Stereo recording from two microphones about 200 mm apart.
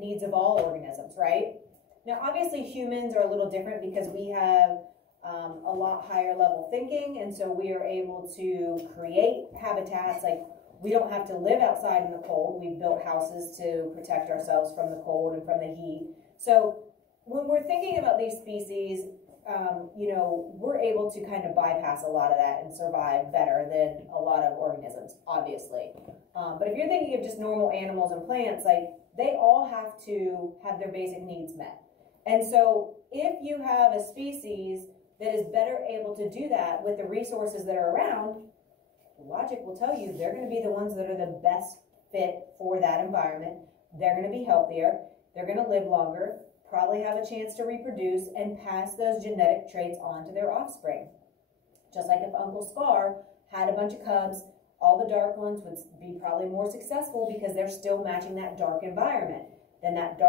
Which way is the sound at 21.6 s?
55° right (ahead or behind).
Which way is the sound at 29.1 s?
55° right (ahead or behind).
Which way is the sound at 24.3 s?
55° right (ahead or behind).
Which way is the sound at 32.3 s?
55° right (ahead or behind).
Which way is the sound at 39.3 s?
55° right (ahead or behind).